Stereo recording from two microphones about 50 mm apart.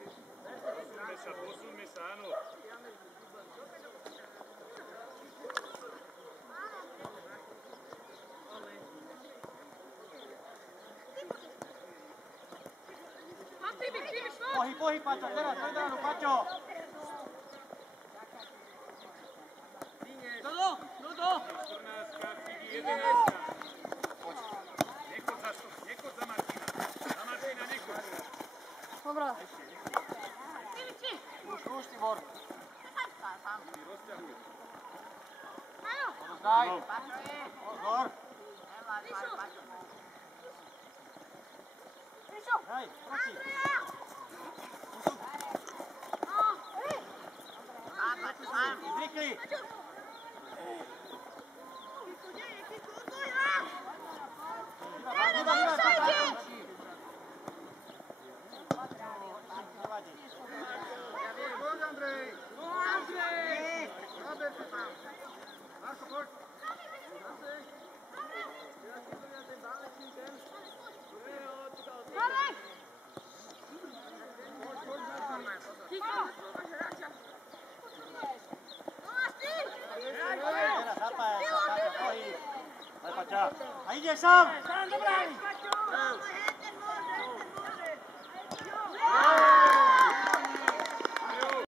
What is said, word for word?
Pohyb, pohyb, Paťo, teraz, pred ránu, Paťo! Dodo, Dodo! štrnástka, jedenástka. Poď, nechoď za to, nechoď za Martina. Za Martina nechoď. Dobrá. Ešte, nechoď. Už, už, Tibor. Rozťahuj. Rozdaj. Pozor. Hej, proti. Zvykli! Hýba, hýba, hýba! Poď, Andrej! No, Andrej! Marko, poď! Andrej! Ja si to ja ten dálečný ten. Dalej! Poď, poď, Marko! Ticho! A ide sám! Sám do brány!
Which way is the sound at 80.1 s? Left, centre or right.
Right.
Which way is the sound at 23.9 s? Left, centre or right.
Centre.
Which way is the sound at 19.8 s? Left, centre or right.
Centre.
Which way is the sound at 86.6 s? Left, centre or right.
Centre.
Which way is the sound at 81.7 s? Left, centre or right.
Centre.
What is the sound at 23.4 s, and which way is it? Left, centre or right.
Clip-clop, centre.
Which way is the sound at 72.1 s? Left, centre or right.
Right.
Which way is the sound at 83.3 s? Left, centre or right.
Right.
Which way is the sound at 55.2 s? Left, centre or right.
Centre.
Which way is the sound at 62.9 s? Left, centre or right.
Right.